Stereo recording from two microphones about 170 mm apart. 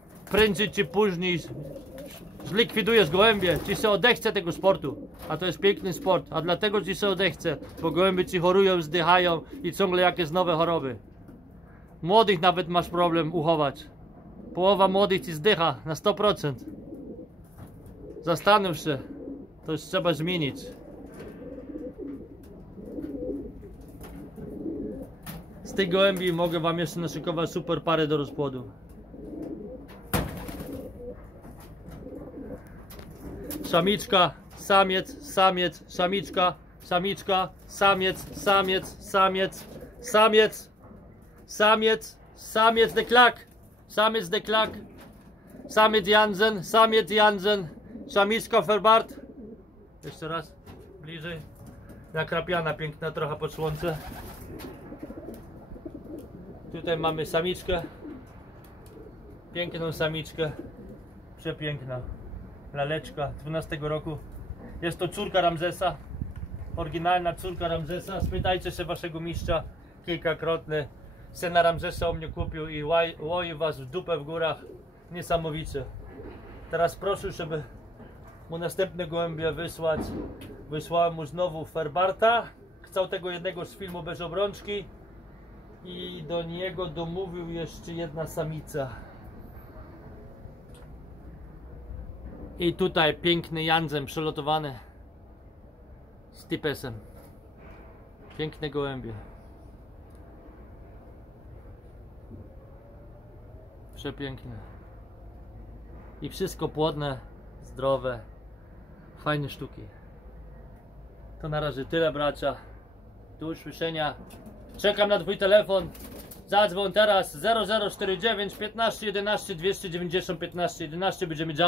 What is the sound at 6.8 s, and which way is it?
A man's voice, 25° right (ahead or behind).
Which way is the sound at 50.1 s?
15° left (ahead or behind).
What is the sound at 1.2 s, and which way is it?
A man's voice, 25° right (ahead or behind).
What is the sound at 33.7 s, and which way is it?
Speech, 25° left (ahead or behind).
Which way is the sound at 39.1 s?
5° left (ahead or behind).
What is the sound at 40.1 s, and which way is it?
Speech, 20° left (ahead or behind).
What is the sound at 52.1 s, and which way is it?
Speech, 15° left (ahead or behind).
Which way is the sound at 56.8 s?
30° left (ahead or behind).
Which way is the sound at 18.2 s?
20° right (ahead or behind).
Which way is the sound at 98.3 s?
25° left (ahead or behind).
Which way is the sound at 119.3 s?
30° left (ahead or behind).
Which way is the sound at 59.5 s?
25° left (ahead or behind).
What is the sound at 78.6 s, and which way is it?
Speech, 25° left (ahead or behind).